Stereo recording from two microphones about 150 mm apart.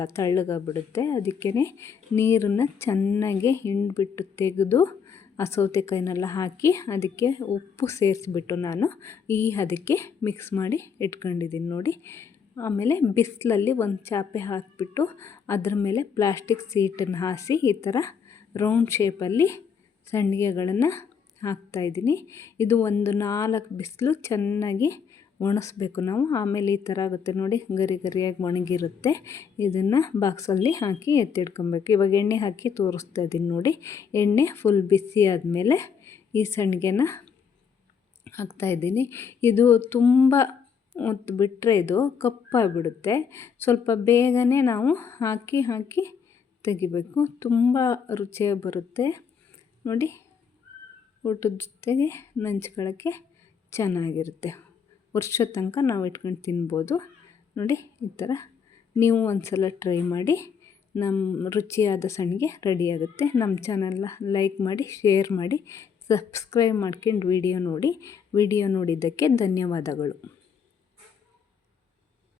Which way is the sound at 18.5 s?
10° left (ahead or behind).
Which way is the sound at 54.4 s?
20° left (ahead or behind).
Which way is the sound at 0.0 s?
20° left (ahead or behind).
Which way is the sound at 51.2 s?
20° left (ahead or behind).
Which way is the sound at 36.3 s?
15° left (ahead or behind).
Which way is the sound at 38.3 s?
15° left (ahead or behind).